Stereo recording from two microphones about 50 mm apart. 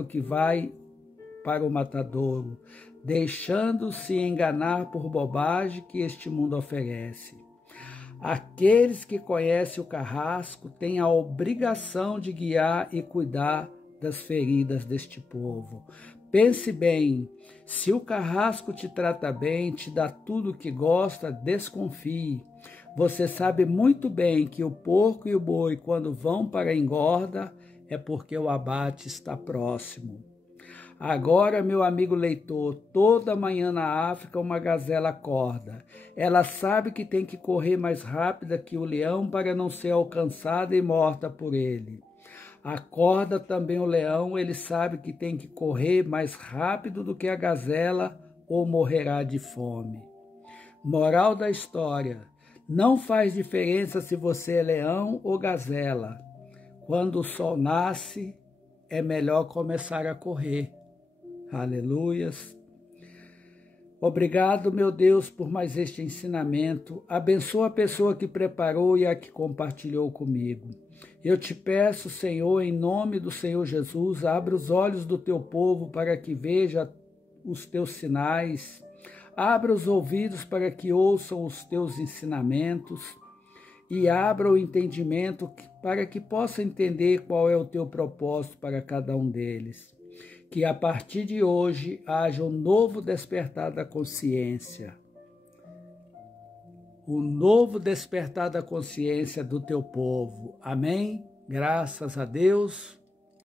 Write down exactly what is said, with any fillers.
que vai para o matadouro, deixando-se enganar por bobagem que este mundo oferece. Aqueles que conhecem o carrasco têm a obrigação de guiar e cuidar das feridas deste povo. Pense bem, se o carrasco te trata bem, te dá tudo o que gosta, desconfie. Você sabe muito bem que o porco e o boi, quando vão para a engorda, é porque o abate está próximo. Agora, meu amigo leitor, toda manhã na África uma gazela acorda. Ela sabe que tem que correr mais rápida que o leão para não ser alcançada e morta por ele. Acorda também o leão, ele sabe que tem que correr mais rápido do que a gazela ou morrerá de fome. Moral da história: não faz diferença se você é leão ou gazela. Quando o sol nasce, é melhor começar a correr. Aleluias. Obrigado, meu Deus, por mais este ensinamento. Abençoa a pessoa que preparou e a que compartilhou comigo. Eu te peço, Senhor, em nome do Senhor Jesus, abra os olhos do teu povo para que veja os teus sinais. Abra os ouvidos para que ouçam os teus ensinamentos. E abra o entendimento para que possa entender qual é o teu propósito para cada um deles. Que a partir de hoje haja um novo despertar da consciência. O novo despertar da consciência do teu povo. Amém? Graças a Deus.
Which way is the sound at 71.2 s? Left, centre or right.
Left.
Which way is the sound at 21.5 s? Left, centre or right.
Left.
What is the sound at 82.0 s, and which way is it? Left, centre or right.
Speech, left.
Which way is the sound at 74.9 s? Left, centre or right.
Left.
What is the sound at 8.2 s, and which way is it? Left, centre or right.
Speech, left.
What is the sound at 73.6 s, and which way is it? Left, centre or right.
Speech, left.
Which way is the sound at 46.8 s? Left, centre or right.
Left.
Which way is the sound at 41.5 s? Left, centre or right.
Left.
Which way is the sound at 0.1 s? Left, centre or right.
Left.